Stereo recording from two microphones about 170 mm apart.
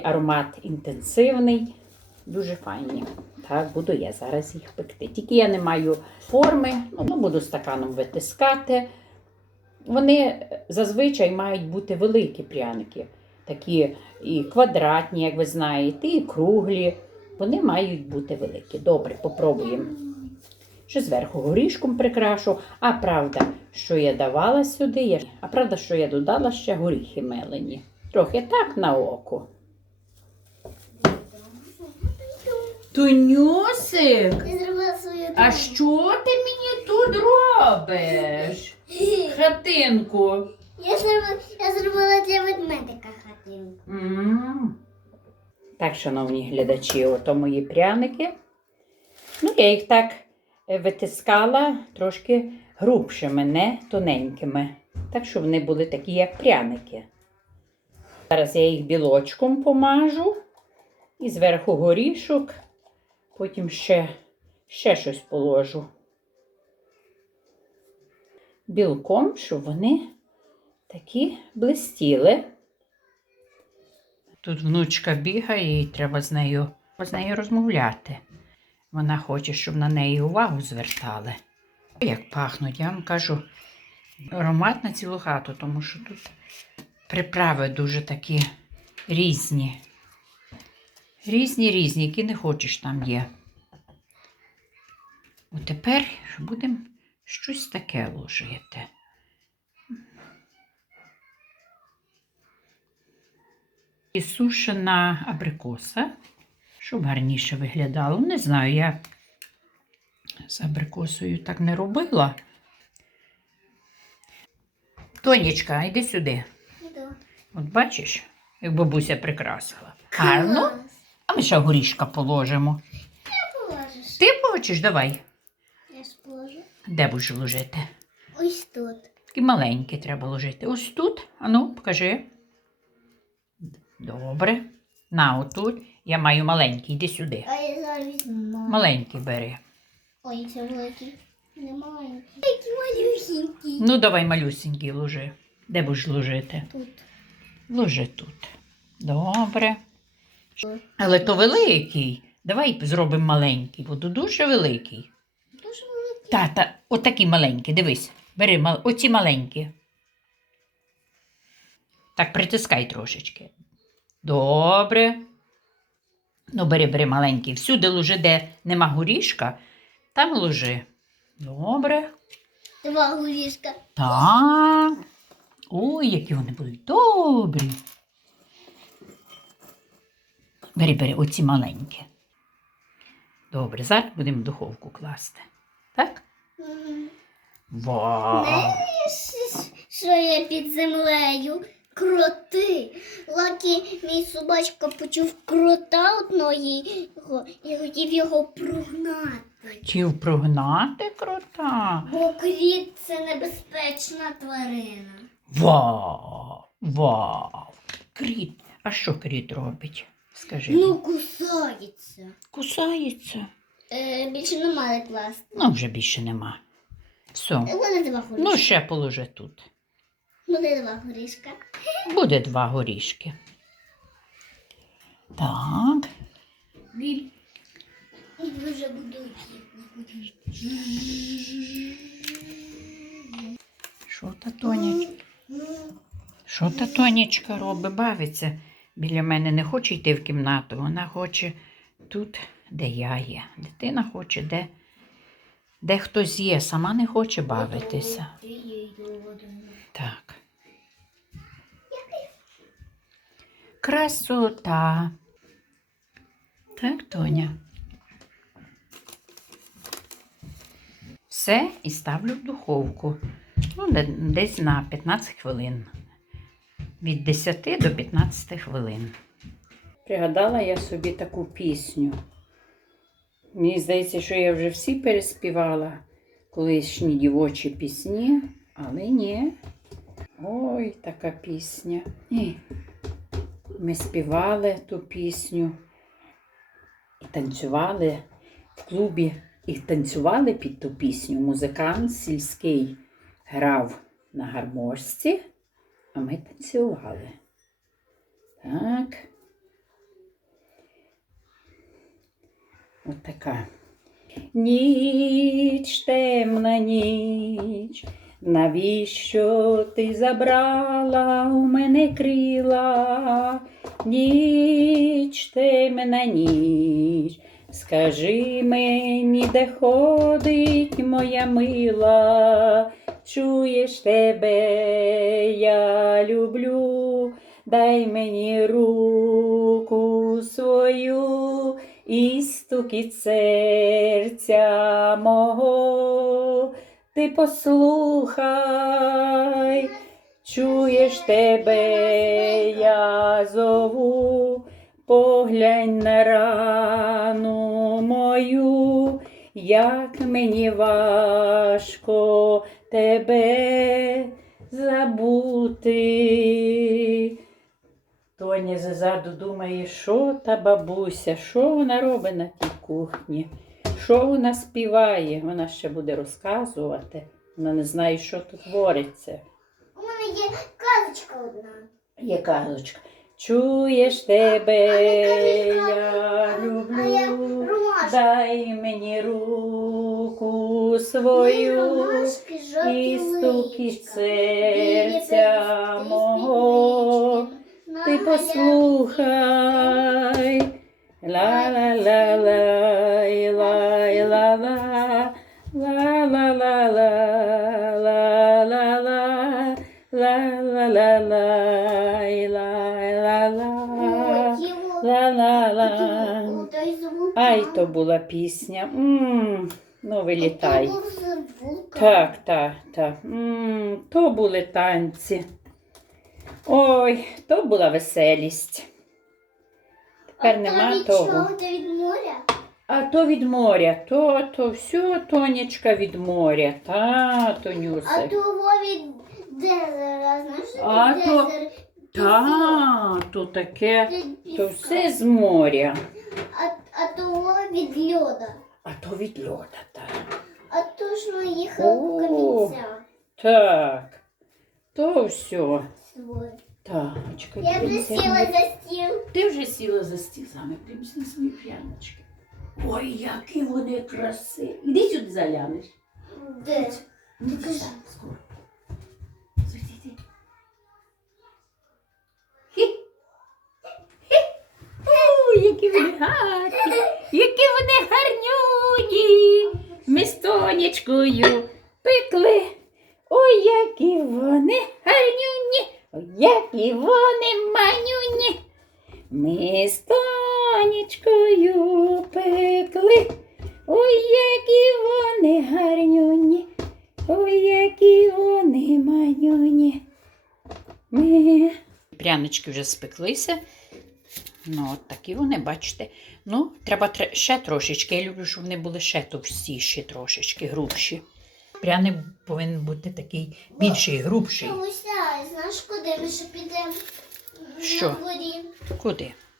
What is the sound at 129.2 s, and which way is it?
Speech, 25° left (ahead or behind).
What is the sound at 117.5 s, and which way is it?
Speech, 10° left (ahead or behind).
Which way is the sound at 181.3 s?
20° left (ahead or behind).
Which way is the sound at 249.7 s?
5° left (ahead or behind).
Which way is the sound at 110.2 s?
25° left (ahead or behind).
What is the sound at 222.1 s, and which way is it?
Speech, 30° left (ahead or behind).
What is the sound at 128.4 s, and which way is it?
A child's voice, 90° left.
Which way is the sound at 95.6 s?
20° left (ahead or behind).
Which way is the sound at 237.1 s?
40° left (ahead or behind).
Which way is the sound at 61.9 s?
5° left (ahead or behind).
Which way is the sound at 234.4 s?
20° left (ahead or behind).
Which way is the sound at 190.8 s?
85° left.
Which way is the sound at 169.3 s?
15° left (ahead or behind).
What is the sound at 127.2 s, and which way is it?
Speech, 25° left (ahead or behind).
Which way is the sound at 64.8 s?
10° left (ahead or behind).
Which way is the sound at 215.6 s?
45° left (ahead or behind).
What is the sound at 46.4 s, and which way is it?
Speech, 5° left (ahead or behind).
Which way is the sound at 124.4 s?
20° left (ahead or behind).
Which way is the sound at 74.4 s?
15° left (ahead or behind).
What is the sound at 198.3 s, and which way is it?
Child singing, 50° left (ahead or behind).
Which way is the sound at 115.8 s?
20° left (ahead or behind).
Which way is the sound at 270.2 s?
15° left (ahead or behind).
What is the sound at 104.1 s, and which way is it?
Speech, 10° left (ahead or behind).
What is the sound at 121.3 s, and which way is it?
Speech, 30° left (ahead or behind).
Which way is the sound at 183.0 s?
10° left (ahead or behind).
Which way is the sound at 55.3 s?
10° left (ahead or behind).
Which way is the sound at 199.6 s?
20° left (ahead or behind).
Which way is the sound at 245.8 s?
15° left (ahead or behind).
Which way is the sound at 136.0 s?
10° left (ahead or behind).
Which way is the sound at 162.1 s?
25° left (ahead or behind).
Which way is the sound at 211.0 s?
45° left (ahead or behind).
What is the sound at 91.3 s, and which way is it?
Speech, 20° left (ahead or behind).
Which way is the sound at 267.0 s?
10° left (ahead or behind).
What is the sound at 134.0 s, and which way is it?
Speech, 20° left (ahead or behind).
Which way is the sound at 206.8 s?
25° left (ahead or behind).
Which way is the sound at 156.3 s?
20° left (ahead or behind).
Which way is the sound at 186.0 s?
20° left (ahead or behind).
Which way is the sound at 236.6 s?
20° left (ahead or behind).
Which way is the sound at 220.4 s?
75° left (ahead or behind).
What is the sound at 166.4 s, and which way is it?
Speech, 25° left (ahead or behind).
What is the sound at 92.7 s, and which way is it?
Speech, 35° left (ahead or behind).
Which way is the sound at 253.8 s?
15° left (ahead or behind).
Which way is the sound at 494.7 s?
5° right (ahead or behind).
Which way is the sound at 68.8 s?
5° left (ahead or behind).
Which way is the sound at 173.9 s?
15° left (ahead or behind).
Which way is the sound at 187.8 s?
20° left (ahead or behind).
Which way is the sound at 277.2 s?
10° left (ahead or behind).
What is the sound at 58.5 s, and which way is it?
Speech, 10° left (ahead or behind).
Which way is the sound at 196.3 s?
90° left.